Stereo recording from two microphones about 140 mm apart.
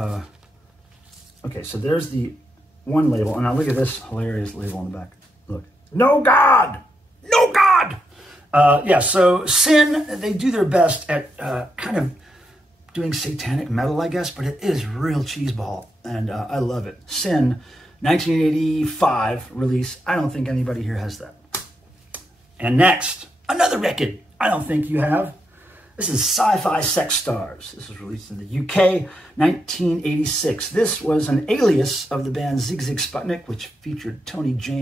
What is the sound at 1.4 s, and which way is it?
Speech, 15° left (ahead or behind).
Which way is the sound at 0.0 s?
Centre (ahead or behind).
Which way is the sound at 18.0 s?
Centre (ahead or behind).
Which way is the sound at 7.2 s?
Centre (ahead or behind).